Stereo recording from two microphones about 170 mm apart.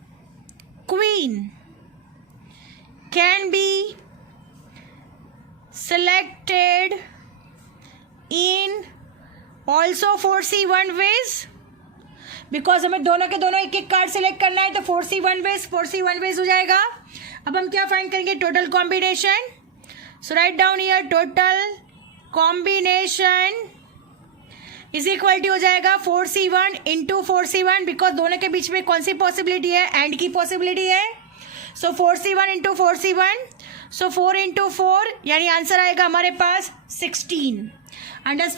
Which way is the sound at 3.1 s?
70° right (ahead or behind).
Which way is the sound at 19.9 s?
70° right (ahead or behind).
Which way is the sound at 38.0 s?
65° right (ahead or behind).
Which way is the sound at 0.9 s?
75° right (ahead or behind).